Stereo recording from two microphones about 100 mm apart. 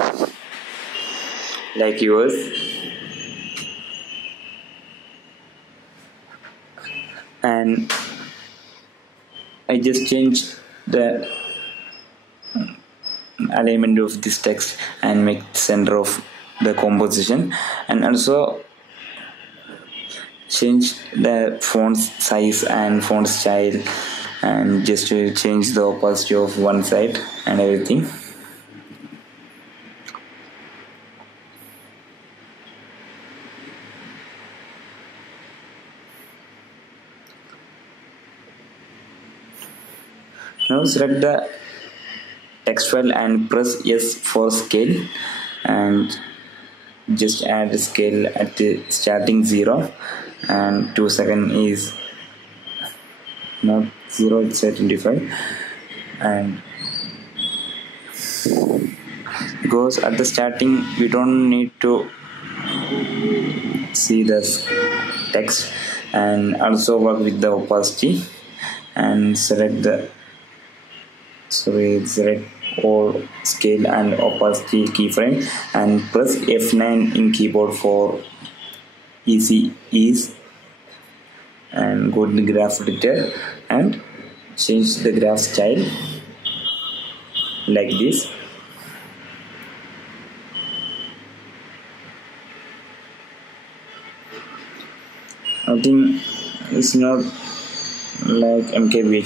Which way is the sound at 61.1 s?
40° right (ahead or behind).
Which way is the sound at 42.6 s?
50° right (ahead or behind).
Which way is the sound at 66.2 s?
40° right (ahead or behind).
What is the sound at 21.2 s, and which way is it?
Speech, 40° right (ahead or behind).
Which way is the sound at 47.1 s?
50° right (ahead or behind).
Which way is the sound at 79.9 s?
40° right (ahead or behind).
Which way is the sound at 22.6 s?
55° right (ahead or behind).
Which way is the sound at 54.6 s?
40° right (ahead or behind).